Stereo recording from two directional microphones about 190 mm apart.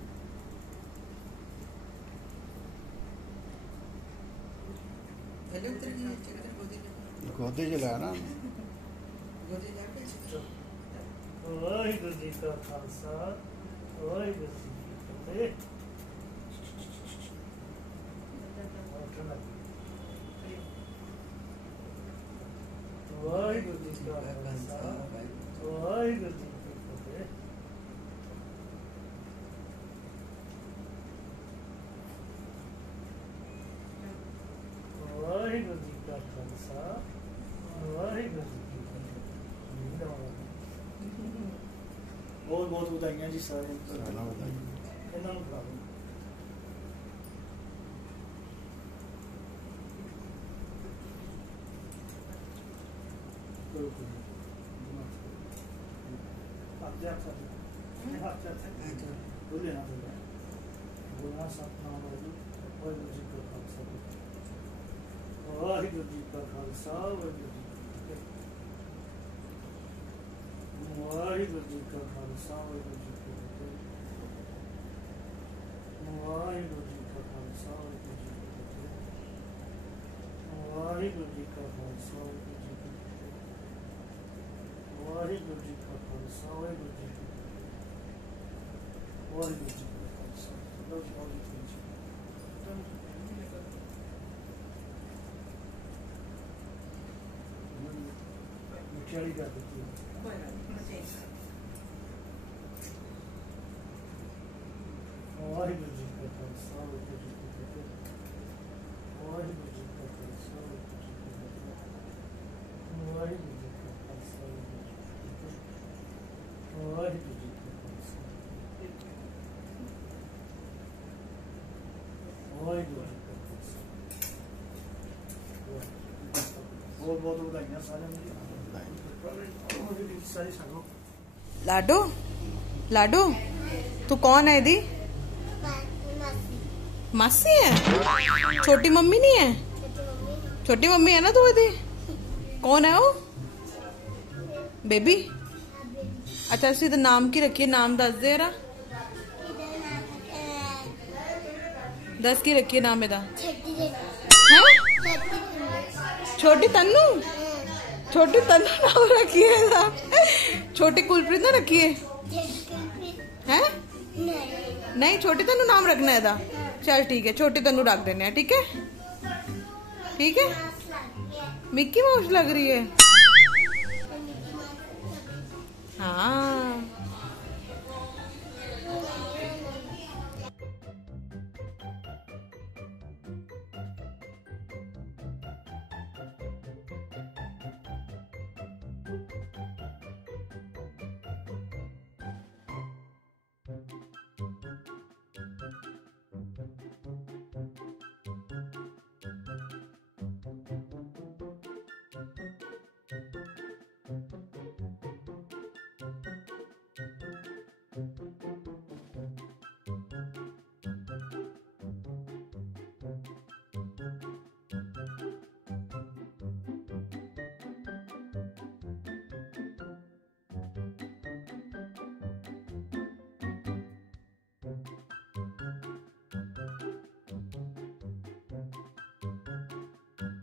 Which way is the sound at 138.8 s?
30° left (ahead or behind).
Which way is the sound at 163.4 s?
20° left (ahead or behind).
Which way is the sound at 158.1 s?
25° left (ahead or behind).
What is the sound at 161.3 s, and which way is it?
A woman's voice, 25° left (ahead or behind).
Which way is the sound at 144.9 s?
30° left (ahead or behind).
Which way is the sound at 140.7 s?
30° left (ahead or behind).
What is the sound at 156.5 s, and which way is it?
A woman's voice, 30° left (ahead or behind).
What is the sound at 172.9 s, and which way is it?
Music, centre (ahead or behind).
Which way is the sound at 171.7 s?
20° left (ahead or behind).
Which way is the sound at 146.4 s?
25° left (ahead or behind).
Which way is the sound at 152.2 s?
25° left (ahead or behind).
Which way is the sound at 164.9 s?
25° left (ahead or behind).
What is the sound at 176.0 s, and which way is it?
A woman's voice, 20° left (ahead or behind).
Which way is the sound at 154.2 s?
Centre (ahead or behind).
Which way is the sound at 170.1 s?
20° left (ahead or behind).